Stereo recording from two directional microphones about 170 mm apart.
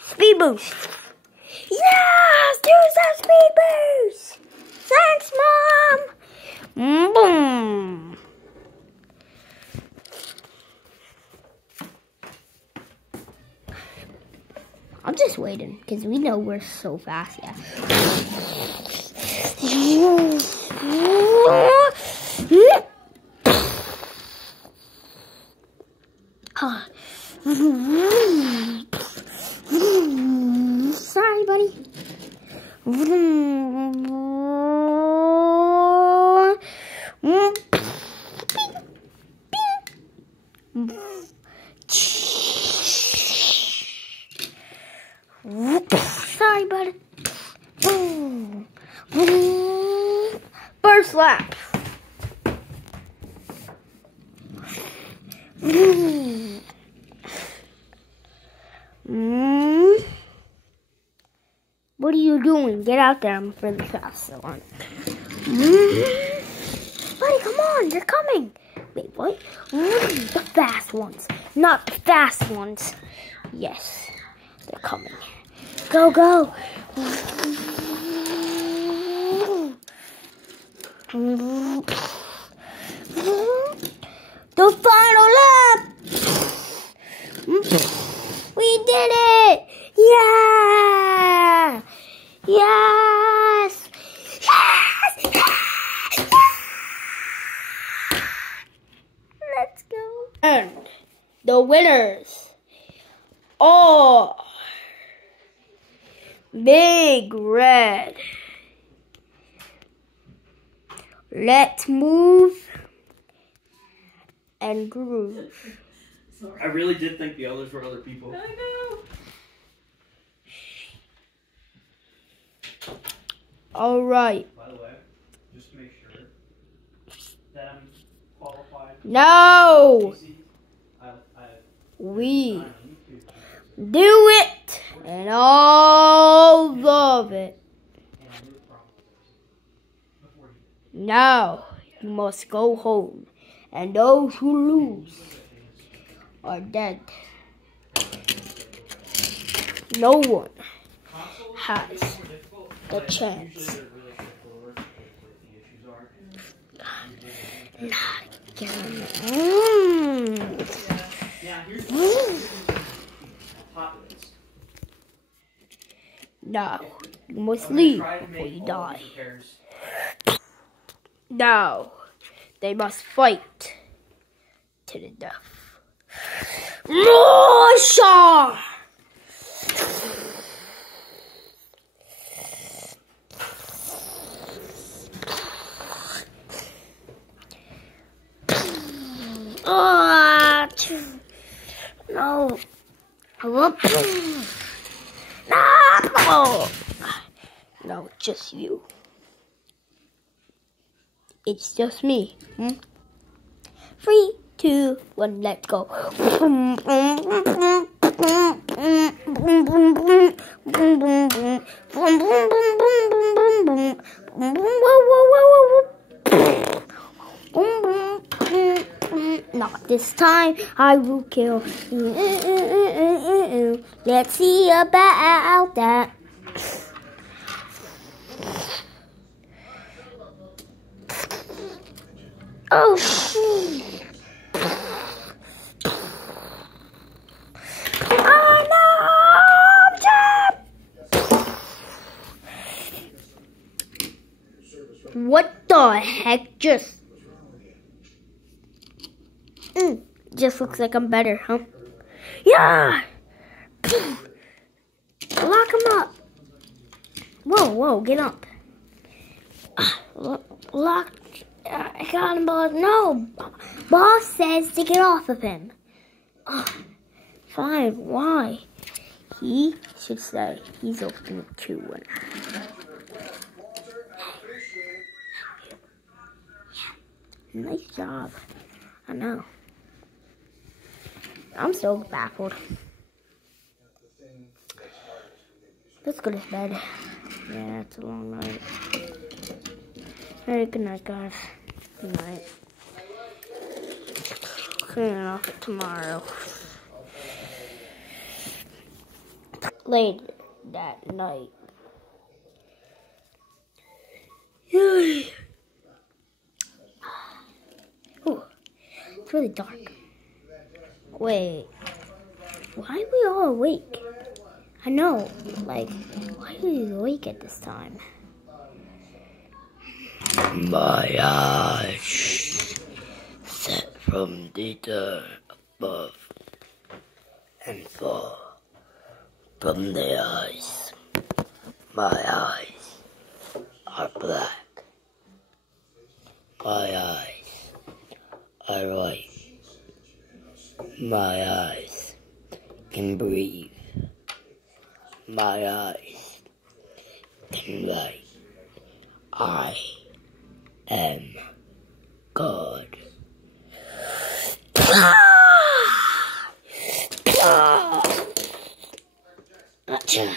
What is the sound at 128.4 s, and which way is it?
Speech, centre (ahead or behind).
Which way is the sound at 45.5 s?
10° left (ahead or behind).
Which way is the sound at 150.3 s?
10° right (ahead or behind).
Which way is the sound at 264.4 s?
5° left (ahead or behind).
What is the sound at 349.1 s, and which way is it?
Whispering, 35° right (ahead or behind).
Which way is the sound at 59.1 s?
15° right (ahead or behind).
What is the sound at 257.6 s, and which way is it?
A woman's voice, 10° left (ahead or behind).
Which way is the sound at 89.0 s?
Centre (ahead or behind).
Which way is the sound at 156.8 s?
10° left (ahead or behind).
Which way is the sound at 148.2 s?
10° left (ahead or behind).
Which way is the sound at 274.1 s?
10° right (ahead or behind).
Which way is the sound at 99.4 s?
10° left (ahead or behind).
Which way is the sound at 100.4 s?
40° left (ahead or behind).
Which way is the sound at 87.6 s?
25° right (ahead or behind).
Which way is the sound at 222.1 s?
25° right (ahead or behind).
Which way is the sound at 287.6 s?
5° right (ahead or behind).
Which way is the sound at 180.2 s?
5° right (ahead or behind).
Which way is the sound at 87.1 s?
45° right (ahead or behind).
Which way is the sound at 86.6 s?
25° right (ahead or behind).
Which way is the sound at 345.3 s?
60° right (ahead or behind).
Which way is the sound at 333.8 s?
15° right (ahead or behind).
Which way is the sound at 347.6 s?
40° right (ahead or behind).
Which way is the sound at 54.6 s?
10° left (ahead or behind).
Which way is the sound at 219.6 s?
10° right (ahead or behind).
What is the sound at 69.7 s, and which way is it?
Speech, 5° left (ahead or behind).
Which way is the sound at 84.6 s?
20° right (ahead or behind).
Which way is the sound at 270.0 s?
10° right (ahead or behind).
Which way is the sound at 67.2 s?
15° left (ahead or behind).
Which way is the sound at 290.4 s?
Centre (ahead or behind).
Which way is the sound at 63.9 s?
20° left (ahead or behind).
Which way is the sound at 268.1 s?
5° left (ahead or behind).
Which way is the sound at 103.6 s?
35° left (ahead or behind).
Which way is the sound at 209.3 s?
15° left (ahead or behind).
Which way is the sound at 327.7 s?
5° left (ahead or behind).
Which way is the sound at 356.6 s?
40° right (ahead or behind).